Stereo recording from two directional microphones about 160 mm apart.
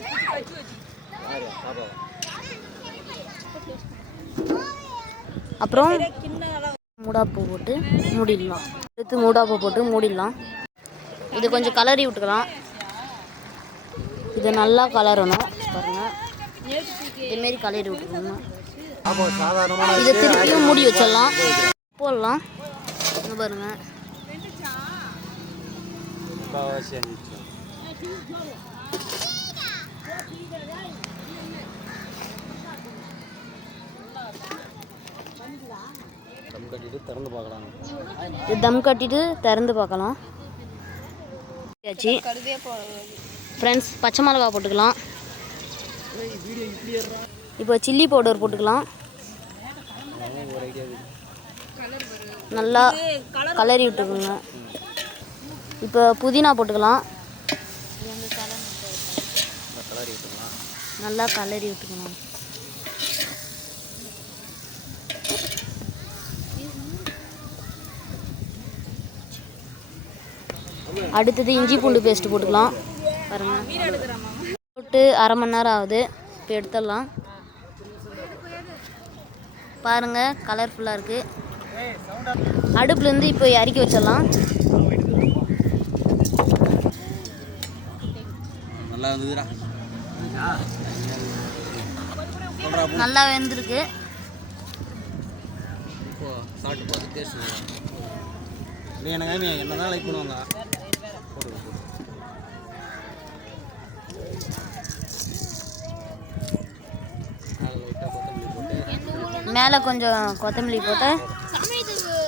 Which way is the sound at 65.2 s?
25° left (ahead or behind).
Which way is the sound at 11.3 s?
Centre (ahead or behind).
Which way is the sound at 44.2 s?
35° left (ahead or behind).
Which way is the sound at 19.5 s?
35° right (ahead or behind).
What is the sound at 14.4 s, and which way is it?
Speech, 25° left (ahead or behind).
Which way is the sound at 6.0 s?
45° right (ahead or behind).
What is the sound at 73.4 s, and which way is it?
Speech, 60° right (ahead or behind).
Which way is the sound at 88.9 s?
90° right.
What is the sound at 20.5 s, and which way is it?
Speech, 25° left (ahead or behind).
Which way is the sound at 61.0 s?
5° left (ahead or behind).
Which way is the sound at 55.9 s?
10° left (ahead or behind).